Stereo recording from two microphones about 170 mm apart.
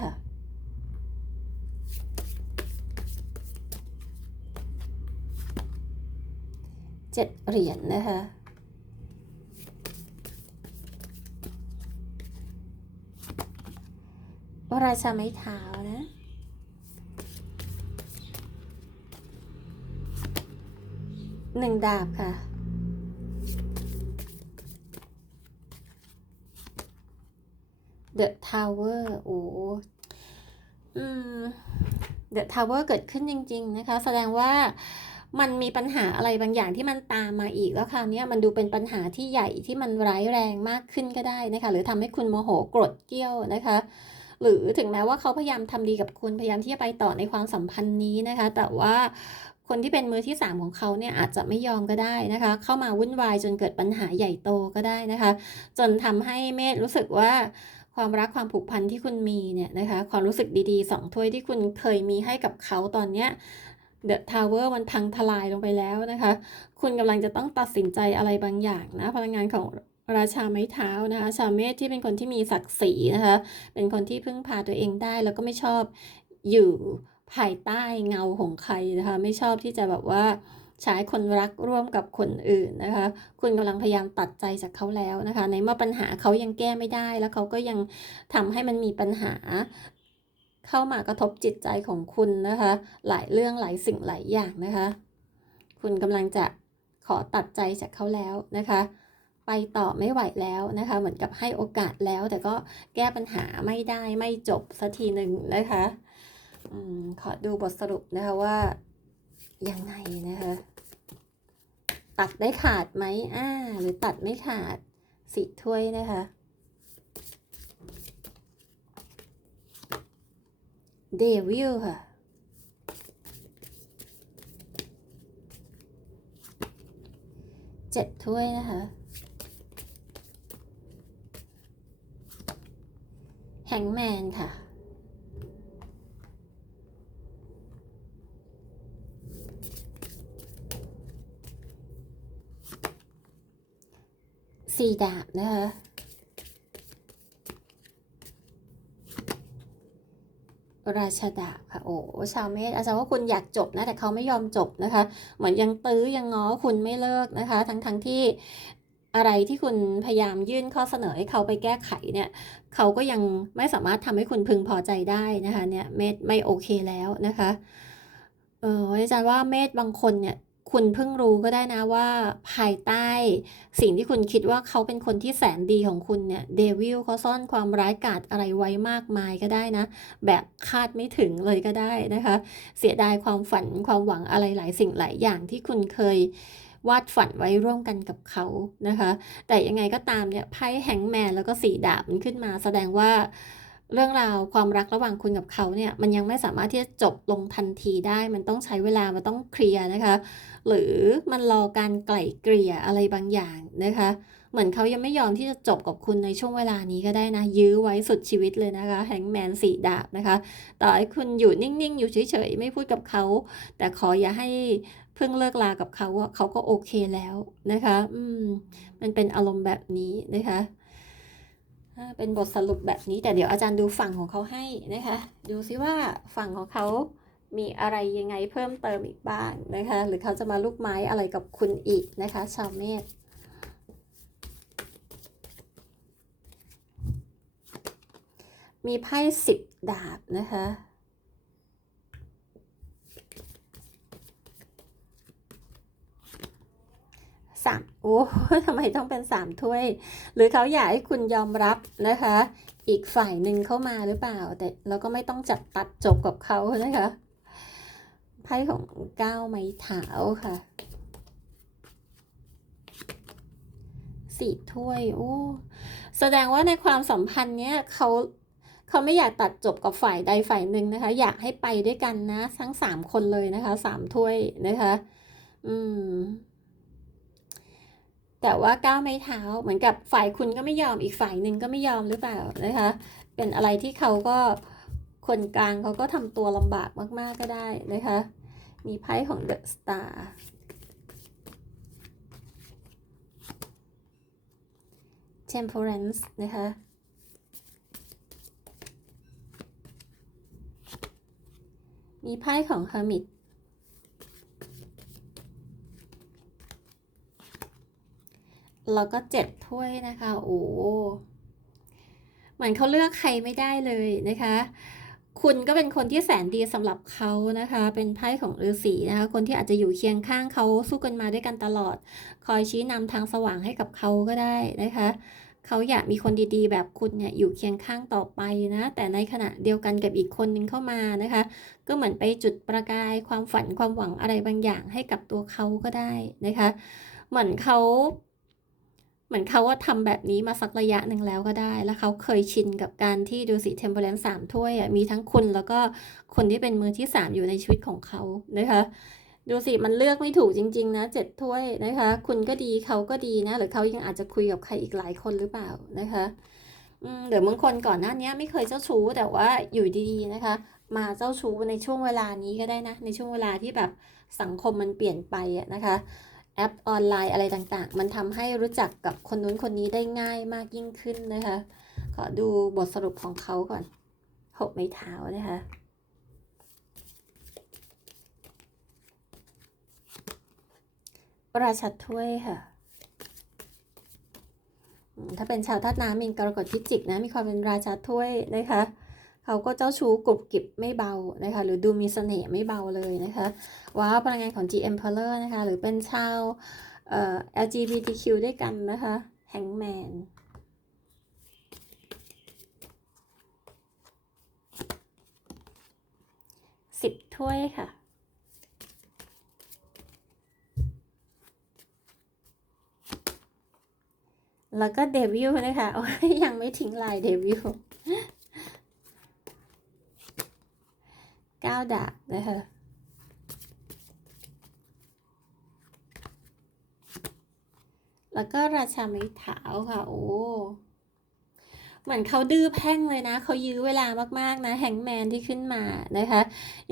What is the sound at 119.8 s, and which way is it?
Chopping, centre (ahead or behind).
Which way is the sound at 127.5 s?
25° right (ahead or behind).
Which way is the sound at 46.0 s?
40° right (ahead or behind).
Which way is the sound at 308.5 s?
30° right (ahead or behind).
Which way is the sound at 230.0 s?
25° right (ahead or behind).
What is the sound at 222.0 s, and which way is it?
A woman's voice, 30° right (ahead or behind).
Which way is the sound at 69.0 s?
35° right (ahead or behind).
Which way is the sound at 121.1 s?
20° right (ahead or behind).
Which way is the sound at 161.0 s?
35° right (ahead or behind).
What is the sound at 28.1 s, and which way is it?
A woman's voice, 25° right (ahead or behind).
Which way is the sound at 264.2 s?
25° right (ahead or behind).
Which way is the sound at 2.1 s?
20° left (ahead or behind).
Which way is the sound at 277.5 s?
30° right (ahead or behind).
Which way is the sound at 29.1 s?
30° right (ahead or behind).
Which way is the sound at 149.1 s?
5° left (ahead or behind).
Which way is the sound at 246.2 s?
5° left (ahead or behind).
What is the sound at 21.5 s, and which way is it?
A woman's voice, 20° right (ahead or behind).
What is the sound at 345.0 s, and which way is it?
A woman's voice, 45° right (ahead or behind).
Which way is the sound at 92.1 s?
30° right (ahead or behind).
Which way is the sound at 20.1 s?
Centre (ahead or behind).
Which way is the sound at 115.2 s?
20° right (ahead or behind).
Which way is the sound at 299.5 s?
15° left (ahead or behind).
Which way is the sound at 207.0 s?
45° right (ahead or behind).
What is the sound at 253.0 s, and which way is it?
A woman's voice, 25° right (ahead or behind).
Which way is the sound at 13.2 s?
5° left (ahead or behind).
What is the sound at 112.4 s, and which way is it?
Speech, 25° right (ahead or behind).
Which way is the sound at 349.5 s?
30° right (ahead or behind).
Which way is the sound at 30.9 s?
25° right (ahead or behind).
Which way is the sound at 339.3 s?
50° right (ahead or behind).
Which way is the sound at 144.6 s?
25° right (ahead or behind).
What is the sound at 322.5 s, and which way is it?
A woman's voice, 35° right (ahead or behind).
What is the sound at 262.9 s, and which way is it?
Shuffling cards, 5° left (ahead or behind).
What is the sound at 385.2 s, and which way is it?
A woman's voice, 20° right (ahead or behind).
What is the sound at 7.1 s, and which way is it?
A woman's voice, 20° right (ahead or behind).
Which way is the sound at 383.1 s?
20° left (ahead or behind).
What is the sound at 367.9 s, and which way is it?
A woman's voice, 25° right (ahead or behind).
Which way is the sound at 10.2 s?
20° left (ahead or behind).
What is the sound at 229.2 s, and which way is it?
Speech, 20° right (ahead or behind).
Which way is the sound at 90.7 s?
30° right (ahead or behind).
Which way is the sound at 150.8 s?
25° right (ahead or behind).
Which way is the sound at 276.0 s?
25° right (ahead or behind).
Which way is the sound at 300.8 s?
Centre (ahead or behind).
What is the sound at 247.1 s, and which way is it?
A woman's voice, 20° right (ahead or behind).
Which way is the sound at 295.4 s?
20° right (ahead or behind).